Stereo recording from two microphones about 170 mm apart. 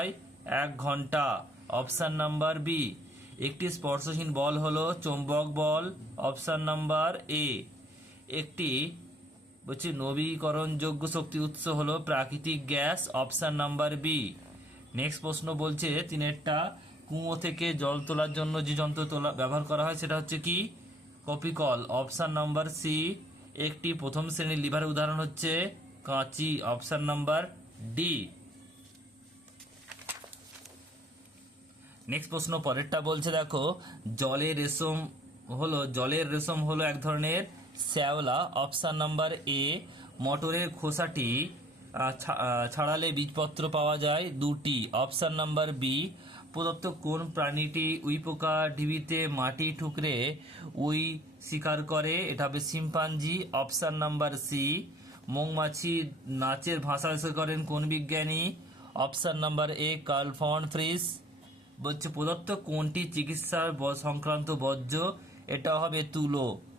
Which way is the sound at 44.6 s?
30° right (ahead or behind).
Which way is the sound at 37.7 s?
25° right (ahead or behind).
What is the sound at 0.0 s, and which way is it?
A man's voice, 10° right (ahead or behind).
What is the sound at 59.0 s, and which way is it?
Speech, 25° right (ahead or behind).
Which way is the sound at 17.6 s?
5° left (ahead or behind).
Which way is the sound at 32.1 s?
15° right (ahead or behind).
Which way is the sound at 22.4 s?
15° right (ahead or behind).